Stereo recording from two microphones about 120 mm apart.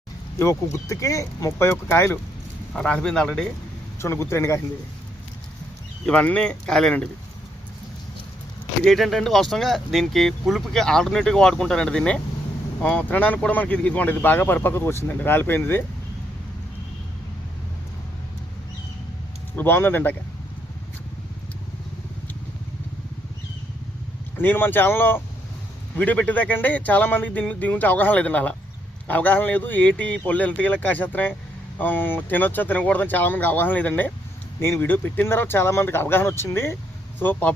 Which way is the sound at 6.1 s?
10° left (ahead or behind).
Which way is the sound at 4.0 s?
20° left (ahead or behind).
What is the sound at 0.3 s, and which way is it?
Speech, 25° left (ahead or behind).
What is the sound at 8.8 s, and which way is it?
Speech, centre (ahead or behind).